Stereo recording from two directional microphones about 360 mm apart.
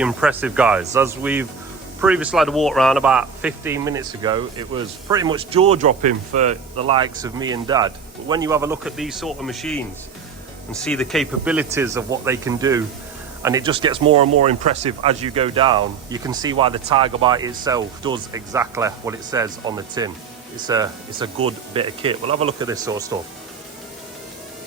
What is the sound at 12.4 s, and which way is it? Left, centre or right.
Speech, centre.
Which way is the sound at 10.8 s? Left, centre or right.
Centre.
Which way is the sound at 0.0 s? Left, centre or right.
Centre.